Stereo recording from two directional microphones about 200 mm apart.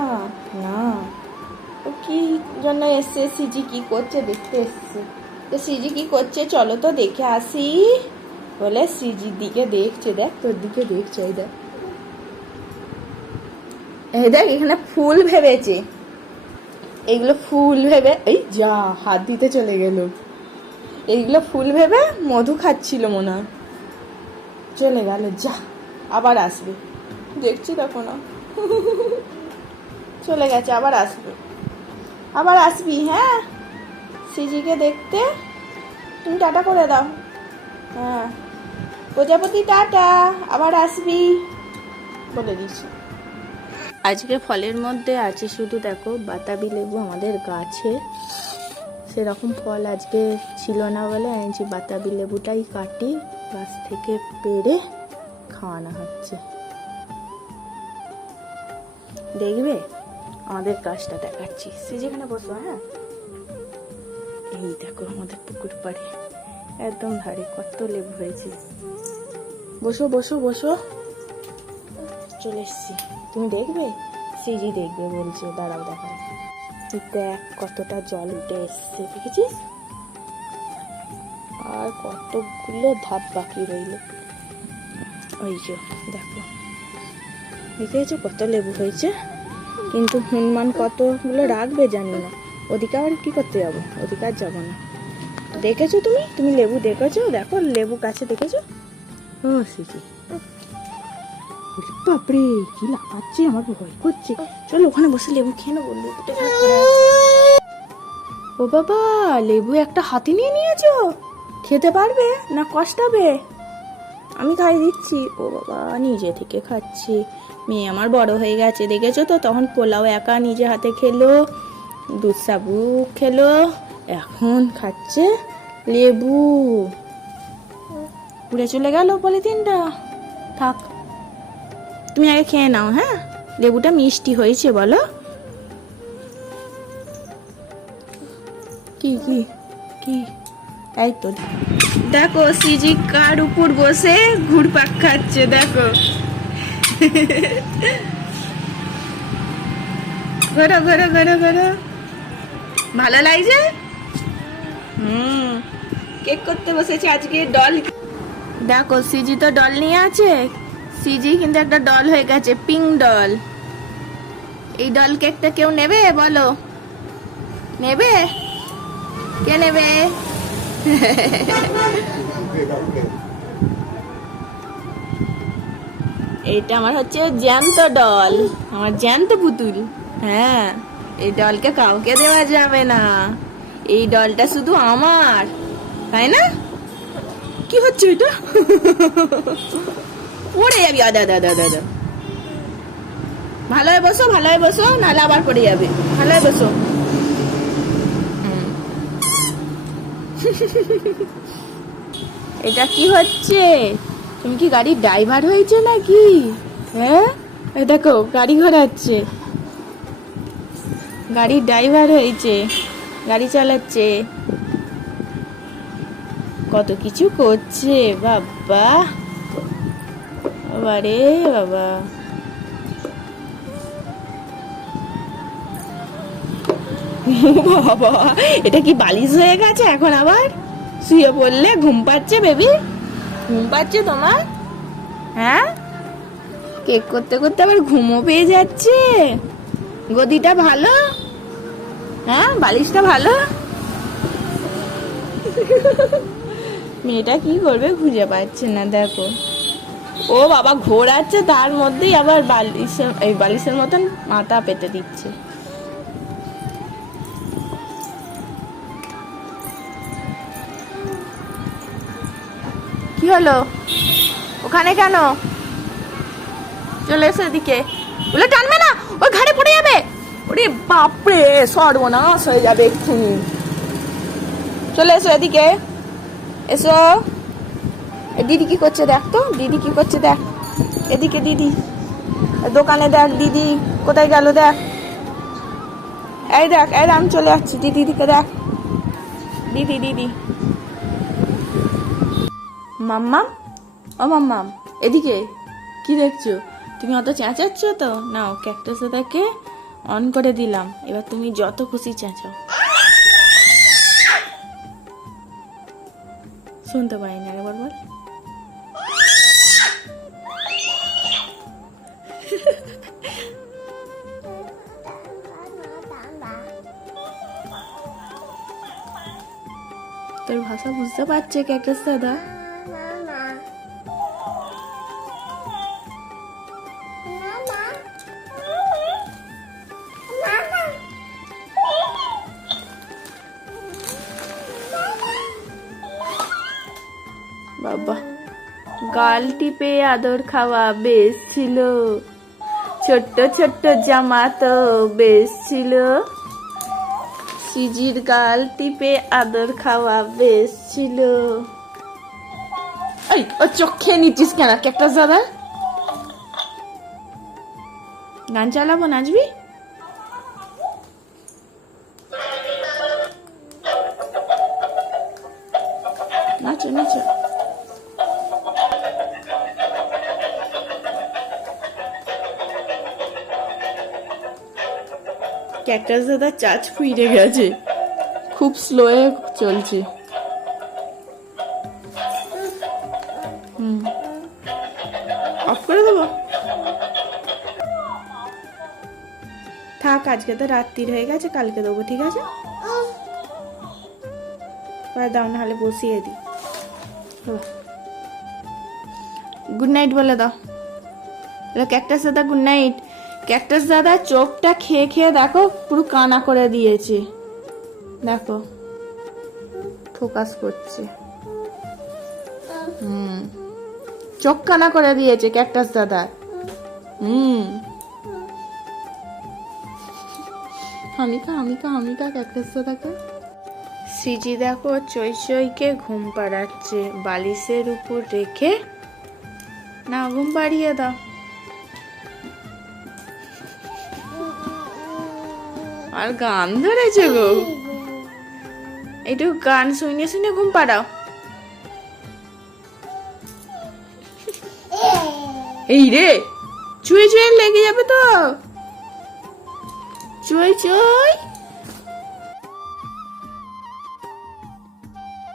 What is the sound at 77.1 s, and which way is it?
Speech, 15° right (ahead or behind).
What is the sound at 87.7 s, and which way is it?
Speech, centre (ahead or behind).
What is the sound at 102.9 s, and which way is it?
Speech, 25° left (ahead or behind).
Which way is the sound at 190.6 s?
45° right (ahead or behind).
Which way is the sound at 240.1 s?
40° left (ahead or behind).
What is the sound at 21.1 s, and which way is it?
A woman's voice, 20° right (ahead or behind).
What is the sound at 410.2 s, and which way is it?
Speech, 15° right (ahead or behind).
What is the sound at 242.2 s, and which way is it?
A woman's voice, 25° left (ahead or behind).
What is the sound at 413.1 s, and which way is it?
A woman's voice, 20° right (ahead or behind).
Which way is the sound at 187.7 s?
50° right (ahead or behind).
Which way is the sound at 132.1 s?
50° right (ahead or behind).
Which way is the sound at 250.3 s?
30° left (ahead or behind).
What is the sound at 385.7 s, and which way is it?
A woman's voice, 40° right (ahead or behind).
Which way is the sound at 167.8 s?
50° right (ahead or behind).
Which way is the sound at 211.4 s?
35° left (ahead or behind).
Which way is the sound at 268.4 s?
Centre (ahead or behind).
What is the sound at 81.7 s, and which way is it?
Speech, centre (ahead or behind).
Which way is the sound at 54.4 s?
20° right (ahead or behind).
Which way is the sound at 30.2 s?
20° right (ahead or behind).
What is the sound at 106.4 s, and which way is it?
Baby cry, 25° left (ahead or behind).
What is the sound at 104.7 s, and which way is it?
Speech, 45° left (ahead or behind).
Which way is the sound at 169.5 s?
50° right (ahead or behind).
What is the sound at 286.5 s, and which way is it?
A woman's voice, 25° left (ahead or behind).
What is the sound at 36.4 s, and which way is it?
A child's voice, 25° right (ahead or behind).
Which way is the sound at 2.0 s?
25° right (ahead or behind).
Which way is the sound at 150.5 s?
70° left (ahead or behind).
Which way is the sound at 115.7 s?
20° right (ahead or behind).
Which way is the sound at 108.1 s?
Centre (ahead or behind).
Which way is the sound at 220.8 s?
30° left (ahead or behind).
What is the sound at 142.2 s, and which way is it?
A woman's voice, 45° left (ahead or behind).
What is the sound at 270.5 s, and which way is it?
A woman's voice, centre (ahead or behind).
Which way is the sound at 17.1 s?
20° right (ahead or behind).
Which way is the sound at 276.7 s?
15° left (ahead or behind).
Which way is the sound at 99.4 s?
60° left (ahead or behind).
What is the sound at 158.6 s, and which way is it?
A woman's voice, 50° right (ahead or behind).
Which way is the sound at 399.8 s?
40° right (ahead or behind).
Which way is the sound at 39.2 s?
25° right (ahead or behind).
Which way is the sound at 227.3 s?
35° left (ahead or behind).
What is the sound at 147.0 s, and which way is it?
Speech, 90° left.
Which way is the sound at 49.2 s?
15° left (ahead or behind).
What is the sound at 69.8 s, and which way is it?
Speech, 20° right (ahead or behind).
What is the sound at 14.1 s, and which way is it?
A woman's voice, 15° right (ahead or behind).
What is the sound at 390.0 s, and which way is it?
A woman's voice, 45° right (ahead or behind).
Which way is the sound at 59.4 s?
25° right (ahead or behind).